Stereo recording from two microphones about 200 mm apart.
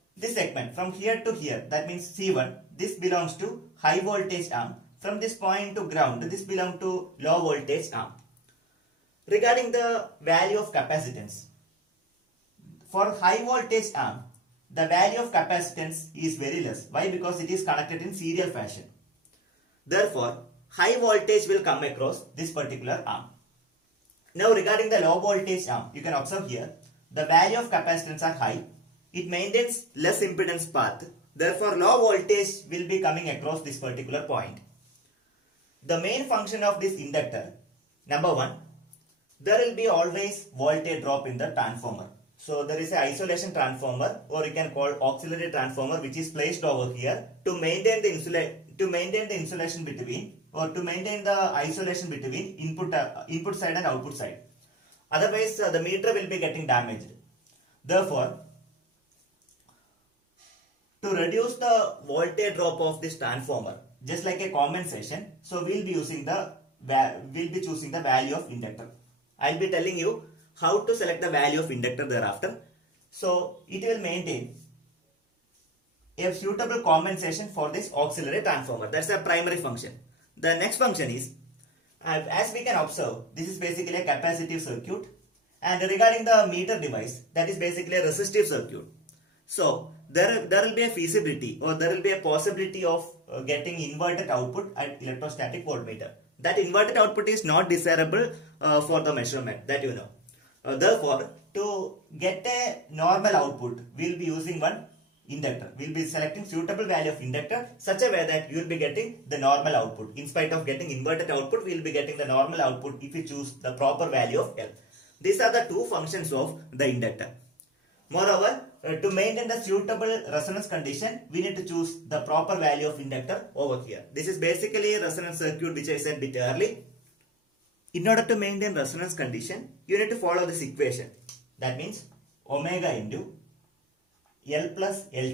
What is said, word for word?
This segment from here to here, that means C one, this belongs to high voltage arm. From this point to ground, this belongs to low voltage arm. Regarding the value of capacitance, for high voltage arm, the value of capacitance is very less. Why? Because it is connected in serial fashion. Therefore, high voltage will come across this particular arm. Now regarding the low voltage arm, you can observe here, the value of capacitance are high. It maintains less impedance path. Therefore, low voltage will be coming across this particular point. The main function of this inductor, number one, there will be always voltage drop in the transformer. So there is an isolation transformer, or you can call auxiliary transformer, which is placed over here to maintain the insula to maintain the insulation between, or to maintain the isolation between input uh, input side and output side. Otherwise, uh, the meter will be getting damaged. Therefore, to reduce the voltage drop of this transformer, just like a compensation, so we'll be using the we'll be choosing the value of inductor. I'll be telling you how to select the value of inductor thereafter. So it will maintain a suitable compensation for this auxiliary transformer. That's the primary function. The next function is, as we can observe, this is basically a capacitive circuit, and regarding the meter device, that is basically a resistive circuit. So there, there will be a feasibility, or there will be a possibility of uh, getting inverted output at electrostatic voltmeter. That inverted output is not desirable uh, for the measurement, that you know. Uh, therefore, to get a normal output, we will be using one inductor. We will be selecting suitable value of inductor such a way that you will be getting the normal output. In spite of getting inverted output, we will be getting the normal output if you choose the proper value of L. These are the two functions of the inductor. Moreover, uh, to maintain the suitable resonance condition, we need to choose the proper value of inductor over here. This is basically a resonance circuit which I said bit early. In order to maintain resonance condition, you need to follow this equation. That means omega into L plus L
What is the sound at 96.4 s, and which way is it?
Speech, 60° left (ahead or behind).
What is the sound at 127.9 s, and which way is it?
Speech, 50° left (ahead or behind).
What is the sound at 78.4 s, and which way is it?
Speech, 55° left (ahead or behind).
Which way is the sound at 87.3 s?
50° left (ahead or behind).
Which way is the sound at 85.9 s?
30° left (ahead or behind).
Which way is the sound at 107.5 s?
50° left (ahead or behind).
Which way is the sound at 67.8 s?
25° left (ahead or behind).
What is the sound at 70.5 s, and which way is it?
Speech, 55° left (ahead or behind).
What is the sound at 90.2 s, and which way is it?
Speech, 60° left (ahead or behind).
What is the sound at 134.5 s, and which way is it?
Speech, 40° left (ahead or behind).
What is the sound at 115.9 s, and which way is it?
Speech, 65° left (ahead or behind).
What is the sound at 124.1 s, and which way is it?
Speech, 65° left (ahead or behind).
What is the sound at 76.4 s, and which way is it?
A man's voice, 30° left (ahead or behind).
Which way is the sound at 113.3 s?
40° left (ahead or behind).